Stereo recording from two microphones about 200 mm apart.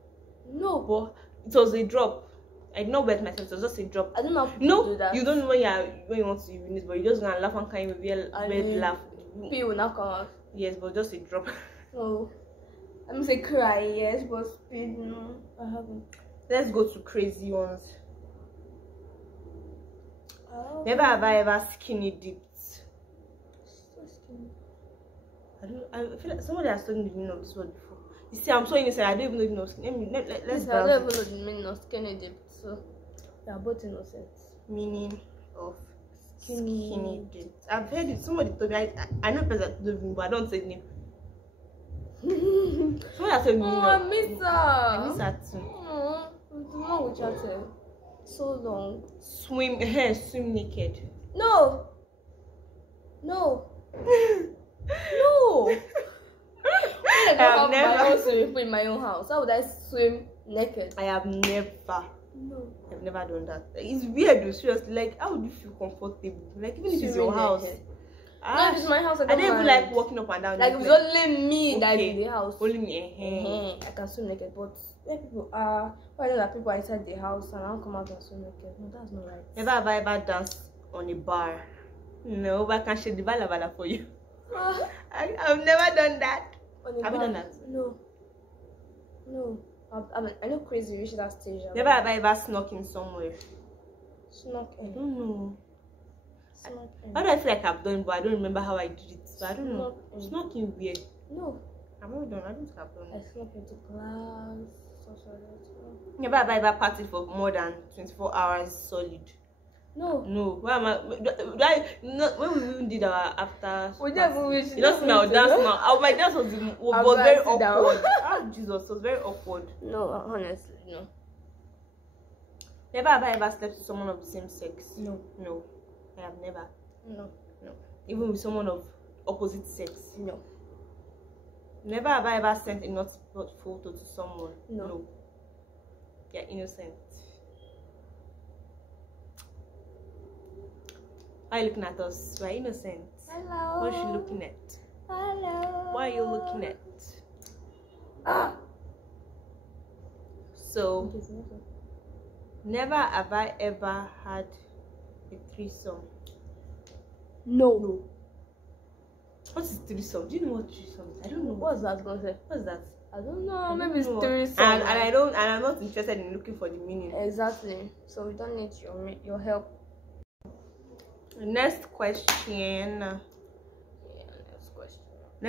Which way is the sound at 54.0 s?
5° right (ahead or behind).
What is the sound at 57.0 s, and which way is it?
Chuckle, 5° right (ahead or behind).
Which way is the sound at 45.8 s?
20° left (ahead or behind).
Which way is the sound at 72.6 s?
5° right (ahead or behind).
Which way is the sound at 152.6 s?
10° right (ahead or behind).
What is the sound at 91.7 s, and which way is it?
A woman's voice, 10° right (ahead or behind).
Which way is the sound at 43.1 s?
5° right (ahead or behind).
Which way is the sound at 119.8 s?
10° left (ahead or behind).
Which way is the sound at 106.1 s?
10° right (ahead or behind).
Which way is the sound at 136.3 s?
10° right (ahead or behind).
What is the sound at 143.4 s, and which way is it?
Speech, 15° left (ahead or behind).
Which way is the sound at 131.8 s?
10° right (ahead or behind).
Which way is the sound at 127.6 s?
5° right (ahead or behind).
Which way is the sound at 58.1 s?
25° left (ahead or behind).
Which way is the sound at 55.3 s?
20° left (ahead or behind).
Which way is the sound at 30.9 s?
20° left (ahead or behind).